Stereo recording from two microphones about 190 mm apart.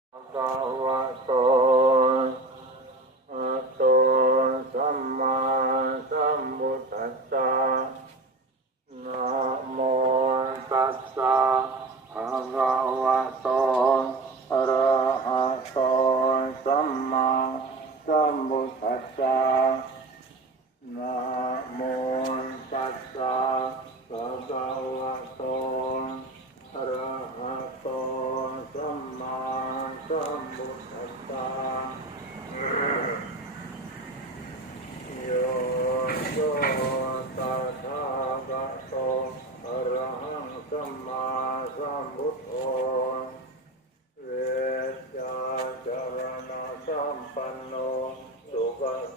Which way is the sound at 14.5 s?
15° left (ahead or behind).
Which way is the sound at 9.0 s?
40° right (ahead or behind).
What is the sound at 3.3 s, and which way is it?
Mantra, 45° right (ahead or behind).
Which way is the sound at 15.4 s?
30° left (ahead or behind).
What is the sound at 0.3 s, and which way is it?
Mantra, 20° right (ahead or behind).